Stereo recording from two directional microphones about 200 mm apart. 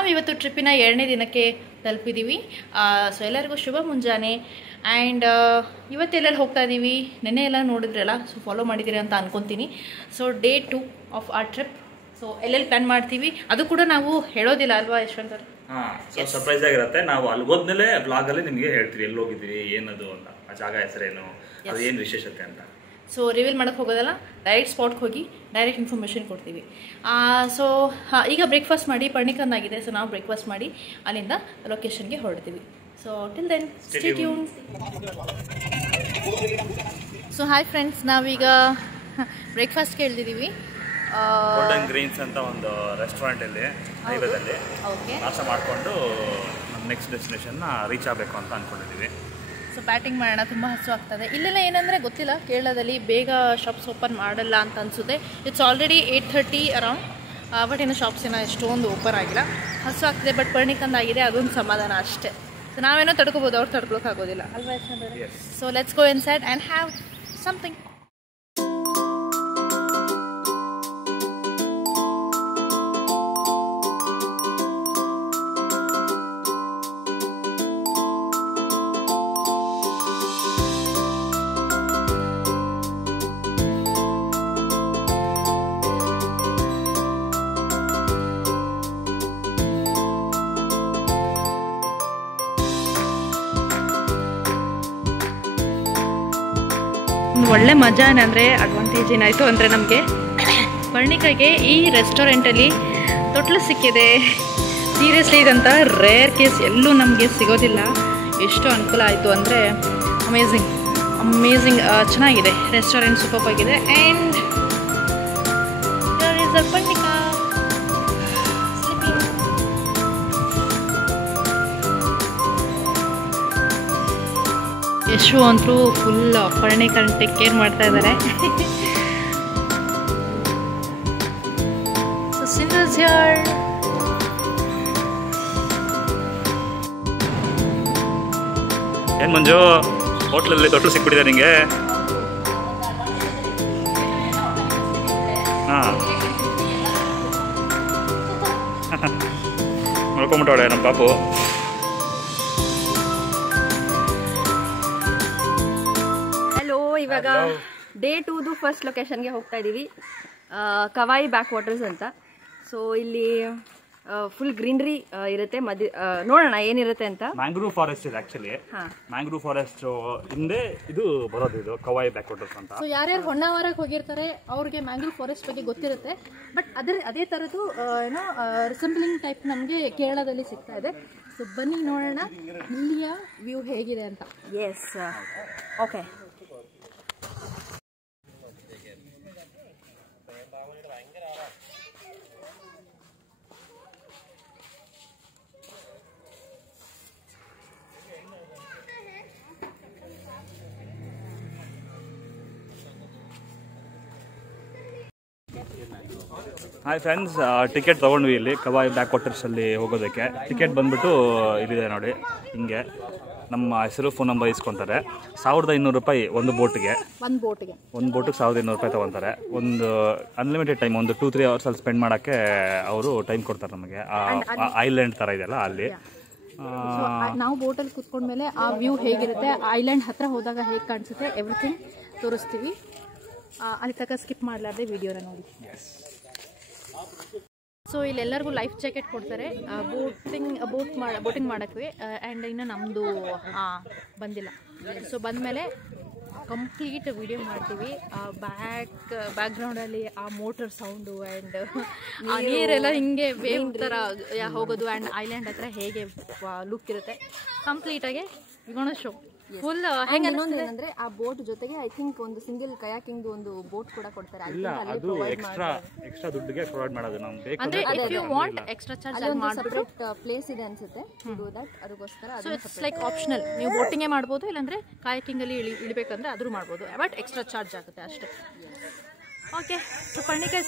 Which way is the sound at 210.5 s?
5° left (ahead or behind).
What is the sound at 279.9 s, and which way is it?
Speech, 60° right (ahead or behind).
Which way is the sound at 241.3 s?
5° left (ahead or behind).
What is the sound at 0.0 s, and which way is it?
A woman's voice, 5° right (ahead or behind).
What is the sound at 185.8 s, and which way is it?
Speech, 10° right (ahead or behind).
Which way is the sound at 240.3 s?
10° right (ahead or behind).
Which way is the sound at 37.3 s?
10° right (ahead or behind).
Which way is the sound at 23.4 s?
10° right (ahead or behind).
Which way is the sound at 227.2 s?
15° left (ahead or behind).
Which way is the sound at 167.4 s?
10° left (ahead or behind).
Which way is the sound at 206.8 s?
Centre (ahead or behind).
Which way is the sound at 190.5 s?
45° right (ahead or behind).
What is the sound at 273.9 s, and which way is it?
A woman's voice, centre (ahead or behind).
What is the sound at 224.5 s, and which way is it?
Speech, centre (ahead or behind).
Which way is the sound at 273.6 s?
20° right (ahead or behind).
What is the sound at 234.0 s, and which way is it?
Speech, 15° left (ahead or behind).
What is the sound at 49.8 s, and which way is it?
A woman's voice, 10° right (ahead or behind).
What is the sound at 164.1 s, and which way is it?
Speech, 5° right (ahead or behind).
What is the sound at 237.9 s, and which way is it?
Speech, centre (ahead or behind).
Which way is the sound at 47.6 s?
10° left (ahead or behind).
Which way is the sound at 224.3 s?
10° left (ahead or behind).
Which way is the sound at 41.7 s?
5° left (ahead or behind).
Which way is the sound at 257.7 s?
5° left (ahead or behind).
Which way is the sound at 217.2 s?
15° left (ahead or behind).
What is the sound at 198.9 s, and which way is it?
Children playing, 55° left (ahead or behind).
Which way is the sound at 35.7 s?
50° left (ahead or behind).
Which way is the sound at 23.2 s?
10° right (ahead or behind).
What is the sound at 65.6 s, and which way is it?
A woman's voice, 5° right (ahead or behind).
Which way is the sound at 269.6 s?
20° left (ahead or behind).